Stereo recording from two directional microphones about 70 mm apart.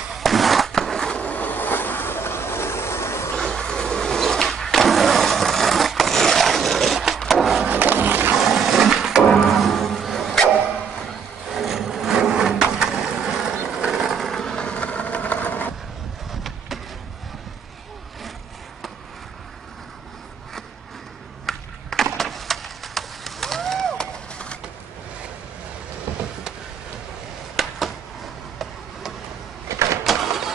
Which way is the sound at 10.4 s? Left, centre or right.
Centre.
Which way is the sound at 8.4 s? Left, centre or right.
Centre.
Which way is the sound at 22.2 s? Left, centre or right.
Centre.